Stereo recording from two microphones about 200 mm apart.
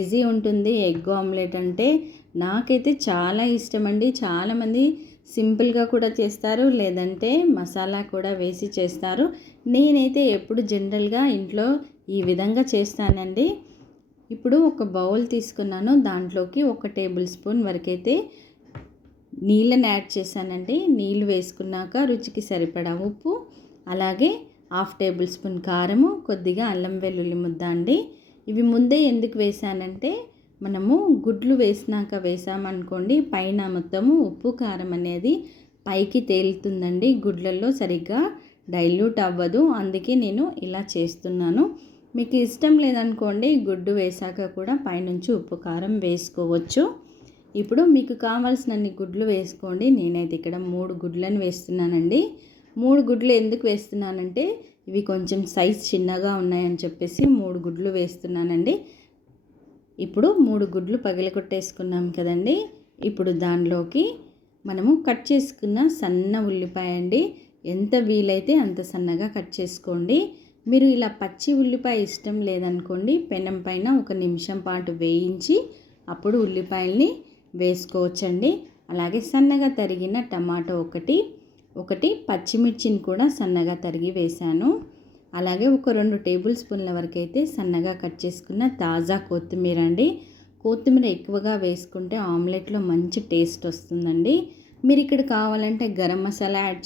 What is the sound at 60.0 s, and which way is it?
A woman's voice, 60° left (ahead or behind).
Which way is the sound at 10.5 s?
55° left (ahead or behind).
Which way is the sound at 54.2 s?
55° left (ahead or behind).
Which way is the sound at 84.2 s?
15° left (ahead or behind).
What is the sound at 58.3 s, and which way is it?
Speech, 15° left (ahead or behind).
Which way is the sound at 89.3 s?
30° left (ahead or behind).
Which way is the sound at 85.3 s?
60° left (ahead or behind).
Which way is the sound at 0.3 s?
15° left (ahead or behind).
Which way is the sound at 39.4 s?
10° left (ahead or behind).